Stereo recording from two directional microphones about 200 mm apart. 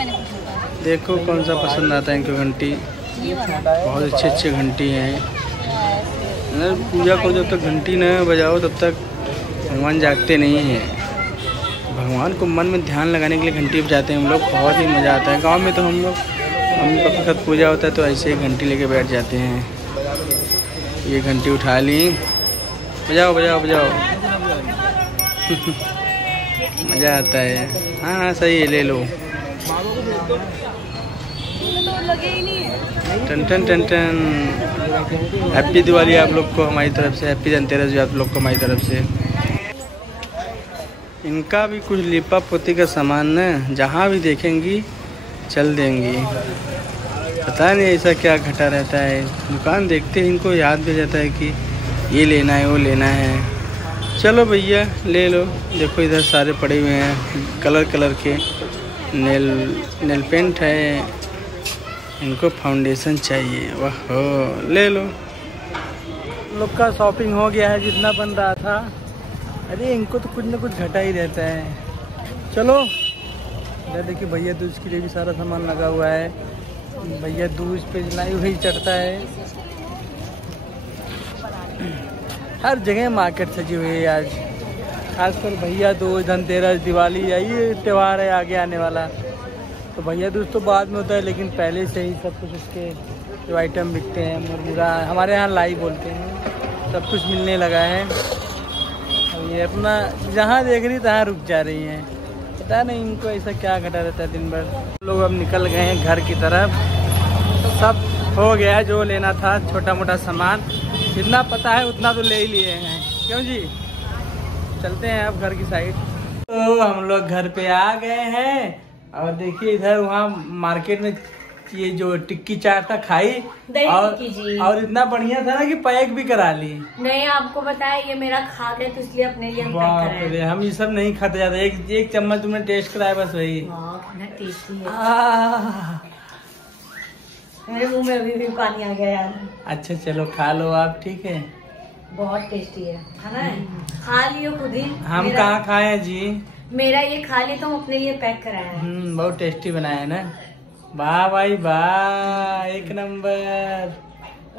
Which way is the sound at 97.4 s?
Centre (ahead or behind).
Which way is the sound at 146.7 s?
10° left (ahead or behind).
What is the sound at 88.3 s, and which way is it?
Speech, 5° left (ahead or behind).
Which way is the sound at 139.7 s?
Centre (ahead or behind).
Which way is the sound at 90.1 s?
5° left (ahead or behind).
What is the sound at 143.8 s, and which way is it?
A woman's voice, 10° left (ahead or behind).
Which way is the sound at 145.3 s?
Centre (ahead or behind).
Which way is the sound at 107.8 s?
Centre (ahead or behind).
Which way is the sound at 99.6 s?
Centre (ahead or behind).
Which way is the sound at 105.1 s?
5° left (ahead or behind).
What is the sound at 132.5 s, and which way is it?
A man's voice, centre (ahead or behind).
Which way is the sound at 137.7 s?
10° left (ahead or behind).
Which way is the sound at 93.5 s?
Centre (ahead or behind).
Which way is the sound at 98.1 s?
25° left (ahead or behind).